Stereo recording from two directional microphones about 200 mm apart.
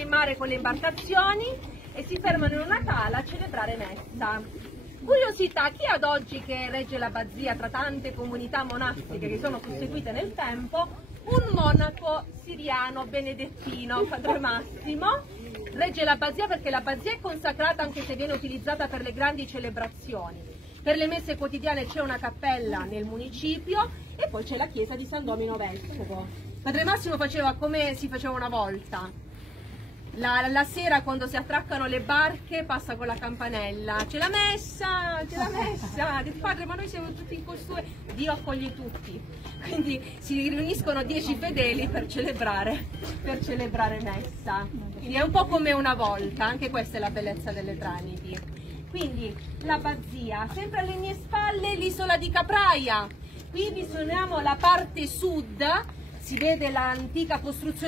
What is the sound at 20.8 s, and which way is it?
A woman's voice, centre (ahead or behind).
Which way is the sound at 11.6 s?
5° left (ahead or behind).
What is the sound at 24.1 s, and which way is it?
Speech, 20° right (ahead or behind).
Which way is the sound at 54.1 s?
Centre (ahead or behind).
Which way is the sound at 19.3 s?
10° left (ahead or behind).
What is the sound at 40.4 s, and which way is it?
A woman's voice, centre (ahead or behind).